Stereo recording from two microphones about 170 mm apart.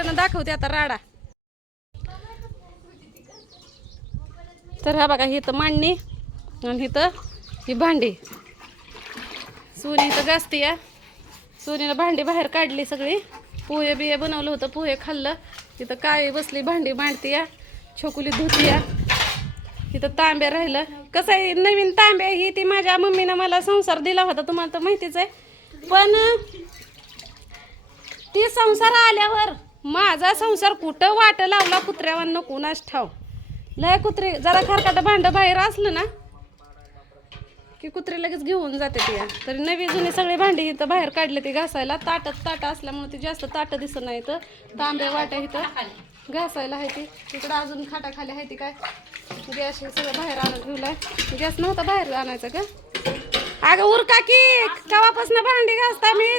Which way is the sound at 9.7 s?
10° right (ahead or behind).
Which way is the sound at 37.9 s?
20° right (ahead or behind).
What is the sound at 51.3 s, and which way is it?
A woman's voice, 10° left (ahead or behind).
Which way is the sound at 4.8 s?
10° right (ahead or behind).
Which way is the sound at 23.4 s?
Centre (ahead or behind).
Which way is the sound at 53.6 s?
20° right (ahead or behind).